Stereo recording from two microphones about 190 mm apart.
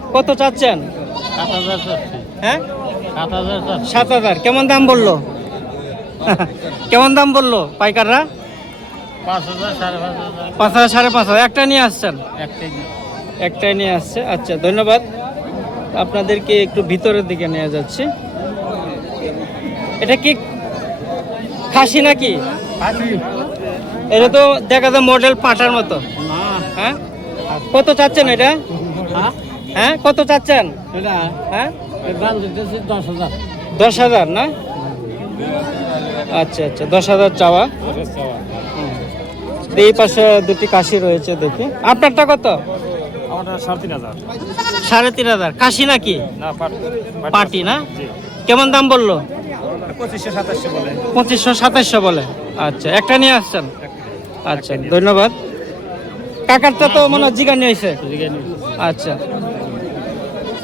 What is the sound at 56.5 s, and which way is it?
A man's voice, 10° right (ahead or behind).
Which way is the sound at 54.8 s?
10° left (ahead or behind).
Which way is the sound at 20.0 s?
5° right (ahead or behind).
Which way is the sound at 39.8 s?
5° left (ahead or behind).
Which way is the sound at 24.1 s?
5° right (ahead or behind).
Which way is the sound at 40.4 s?
15° left (ahead or behind).